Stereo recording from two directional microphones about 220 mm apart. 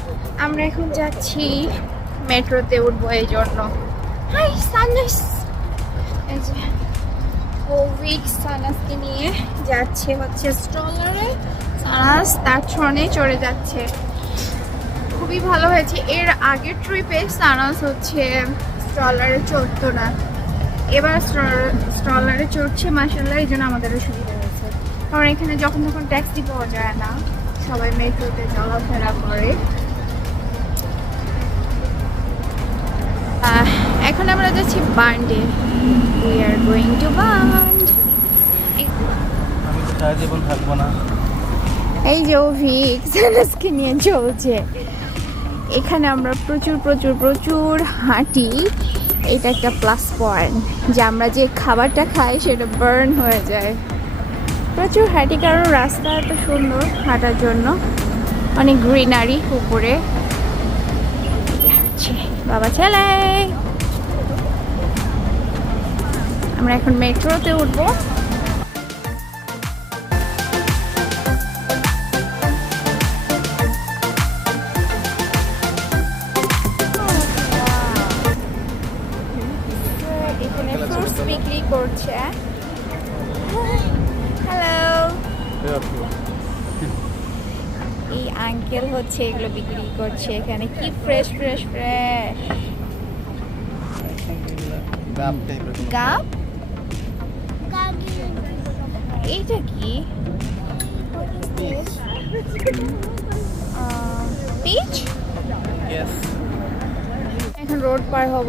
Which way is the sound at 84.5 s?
10° left (ahead or behind).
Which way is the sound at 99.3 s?
5° left (ahead or behind).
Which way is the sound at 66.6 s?
10° right (ahead or behind).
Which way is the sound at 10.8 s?
25° left (ahead or behind).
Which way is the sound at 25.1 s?
5° left (ahead or behind).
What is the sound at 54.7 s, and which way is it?
A woman's voice, 10° right (ahead or behind).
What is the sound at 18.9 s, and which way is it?
Speech, 10° left (ahead or behind).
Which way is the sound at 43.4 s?
10° right (ahead or behind).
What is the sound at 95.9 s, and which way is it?
Speech, 10° left (ahead or behind).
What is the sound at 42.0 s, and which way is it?
Speech, 15° right (ahead or behind).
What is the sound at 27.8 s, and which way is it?
A woman's voice, 10° left (ahead or behind).